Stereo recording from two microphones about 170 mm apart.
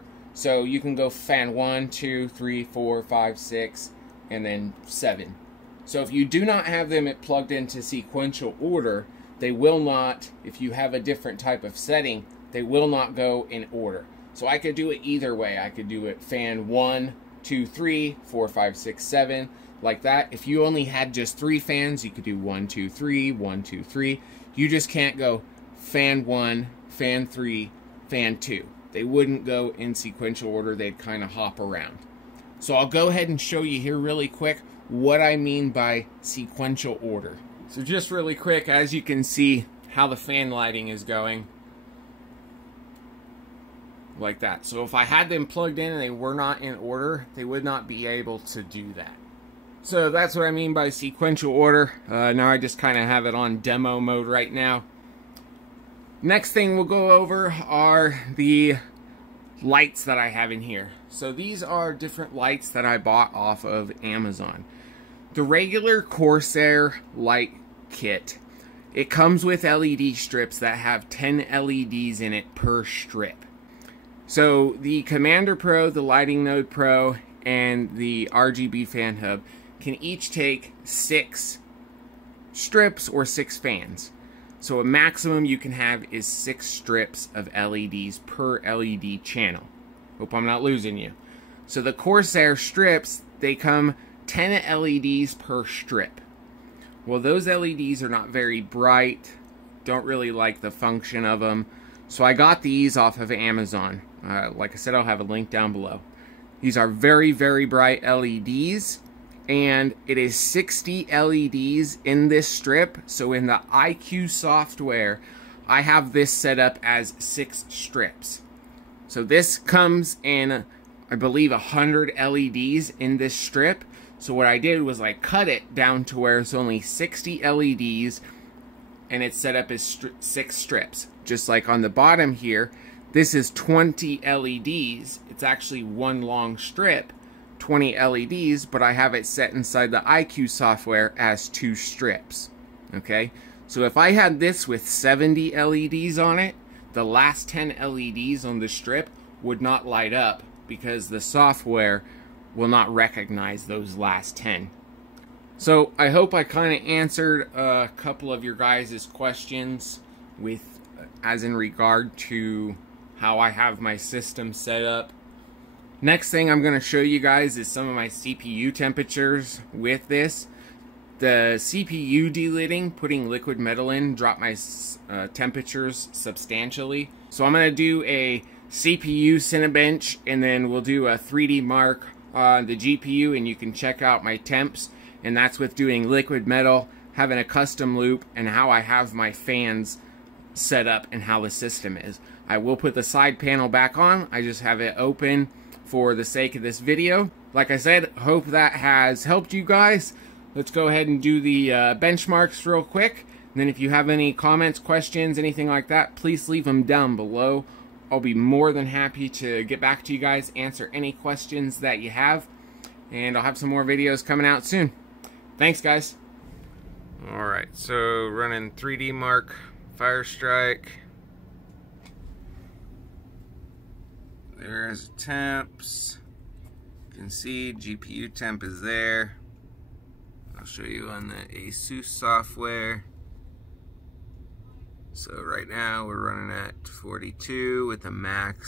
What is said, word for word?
So you can go fan one, two, three, four, five, six, and then seven. So if you do not have them plugged into sequential order, they will not, if you have a different type of setting, they will not go in order. So I could do it either way. I could do it fan one, two, three, four, five, six, seven, like that. If you only had just three fans, you could do one, two, three, one, two, three. You just can't go fan one, fan three, fan two. They wouldn't go in sequential order. They'd kind of hop around. So I'll go ahead and show you here really quick what I mean by sequential order. So just really quick, as you can see how the fan lighting is going. Like that. So if I had them plugged in and they were not in order, they would not be able to do that. So that's what I mean by sequential order. Uh, now I just kind of have it on demo mode right now. Next thing we'll go over are the lights that I have in here. So these are different lights that I bought off of Amazon. The regular Corsair light kit, it comes with L E D strips that have ten L E Ds in it per strip. So the Commander Pro, the Lighting Node Pro, and the R G B fan hub can each take six strips or six fans. So a maximum you can have is six strips of L E Ds per L E D channel. Hope I'm not losing you. So the Corsair strips, they come ten L E Ds per strip. Well, those L E Ds are not very bright. Don't really like the function of them. So I got these off of Amazon. Uh, like I said, I'll have a link down below. These are very, very bright L E Ds. And it is sixty L E Ds in this strip. So in the I Q software, I have this set up as six strips. So this comes in, I believe, one hundred L E Ds in this strip. So what I did was I cut it down to where it's only sixty L E Ds. And it's set up as stri- six strips. Just like on the bottom here, this is twenty L E Ds. It's actually one long strip. twenty L E Ds, but I have it set inside the I Q software as two strips. Okay, so if I had this with seventy L E Ds on it, the last ten L E Ds on the strip would not light up because the software will not recognize those last ten. So I hope I kind of answered a couple of your guys' questions with, as in regard to how I have my system set up. Next thing I'm going to show you guys is some of my C P U temperatures with this. The C P U delidding, putting liquid metal in, dropped my uh, temperatures substantially. So I'm going to do a C P U Cinebench, and then we'll do a three D mark on the G P U, and you can check out my temps. And that's with doing liquid metal, having a custom loop, and how I have my fans set up and how the system is. I will put the side panel back on. I just have it open for the sake of this video. Like I said, hope that has helped you guys. Let's go ahead and do the uh, benchmarks real quick. And then if you have any comments, questions, anything like that, please leave them down below. I'll be more than happy to get back to you guys, answer any questions that you have. And I'll have some more videos coming out soon. Thanks, guys. Alright, so running three D Mark Firestrike. There's temps. You can see G P U temp is there. I'll show you on the ASUS software. So right now we're running at forty-two with a max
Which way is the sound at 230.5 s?
10° left (ahead or behind).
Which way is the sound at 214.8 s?
45° right (ahead or behind).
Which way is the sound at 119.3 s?
70° right (ahead or behind).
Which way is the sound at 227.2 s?
5° left (ahead or behind).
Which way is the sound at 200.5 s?
40° right (ahead or behind).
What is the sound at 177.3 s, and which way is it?
Speech, 55° right (ahead or behind).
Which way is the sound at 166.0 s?
50° right (ahead or behind).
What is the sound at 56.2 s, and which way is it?
Speech, 65° right (ahead or behind).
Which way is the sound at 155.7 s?
70° right (ahead or behind).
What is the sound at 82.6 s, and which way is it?
Speech, 60° right (ahead or behind).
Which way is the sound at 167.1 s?
55° right (ahead or behind).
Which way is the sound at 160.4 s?
55° right (ahead or behind).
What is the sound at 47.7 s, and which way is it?
Speech, 20° right (ahead or behind).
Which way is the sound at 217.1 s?
5° left (ahead or behind).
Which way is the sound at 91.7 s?
55° right (ahead or behind).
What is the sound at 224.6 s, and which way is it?
Speech, centre (ahead or behind).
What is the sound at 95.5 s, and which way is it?
Speech, 45° right (ahead or behind).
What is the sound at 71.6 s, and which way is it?
Speech, 50° right (ahead or behind).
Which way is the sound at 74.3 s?
65° right (ahead or behind).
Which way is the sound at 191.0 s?
55° right (ahead or behind).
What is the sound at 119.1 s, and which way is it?
Speech, 70° right (ahead or behind).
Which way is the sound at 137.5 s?
60° right (ahead or behind).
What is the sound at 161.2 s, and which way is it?
Speech, 70° right (ahead or behind).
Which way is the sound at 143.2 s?
70° right (ahead or behind).